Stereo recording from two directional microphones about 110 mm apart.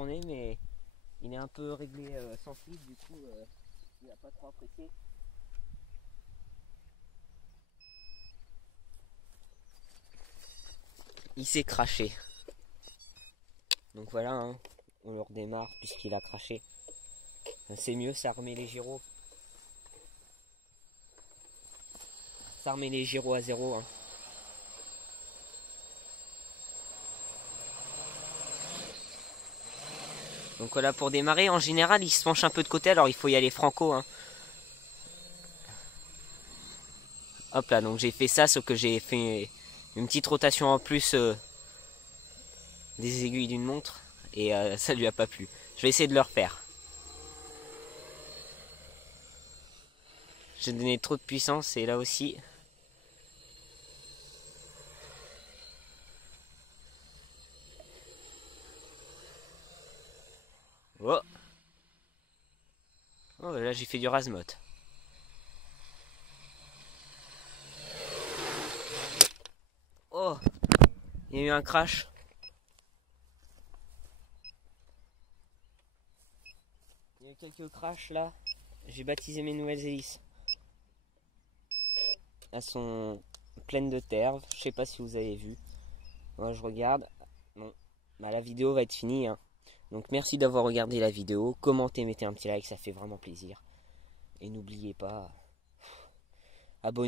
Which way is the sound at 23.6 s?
15° right (ahead or behind).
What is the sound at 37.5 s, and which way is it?
Speech, 25° left (ahead or behind).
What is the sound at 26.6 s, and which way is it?
Vehicle, 15° right (ahead or behind).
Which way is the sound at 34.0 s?
20° right (ahead or behind).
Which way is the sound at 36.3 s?
20° right (ahead or behind).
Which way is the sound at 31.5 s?
5° left (ahead or behind).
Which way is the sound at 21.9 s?
55° right (ahead or behind).